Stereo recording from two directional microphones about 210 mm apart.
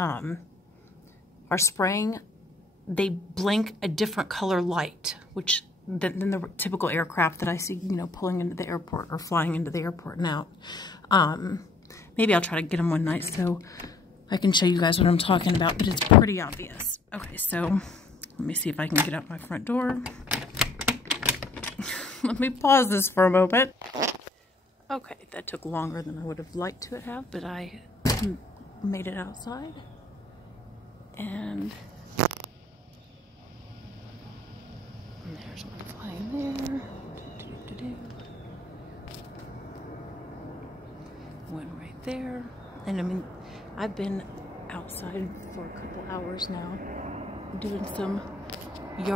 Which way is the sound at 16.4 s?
10° left (ahead or behind).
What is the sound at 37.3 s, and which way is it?
Music, 10° right (ahead or behind).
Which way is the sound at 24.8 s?
5° left (ahead or behind).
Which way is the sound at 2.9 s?
5° left (ahead or behind).